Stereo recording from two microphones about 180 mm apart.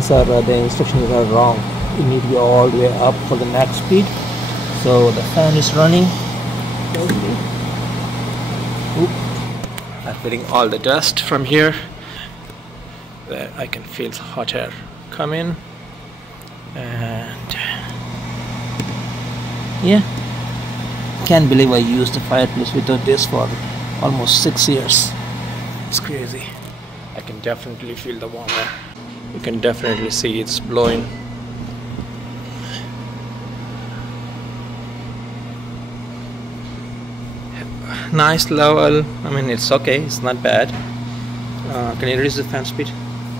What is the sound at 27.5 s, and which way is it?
Speech, centre (ahead or behind).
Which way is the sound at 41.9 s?
Centre (ahead or behind).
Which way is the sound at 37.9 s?
Centre (ahead or behind).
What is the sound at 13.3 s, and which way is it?
Speech, centre (ahead or behind).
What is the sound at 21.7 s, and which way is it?
Speech, 15° left (ahead or behind).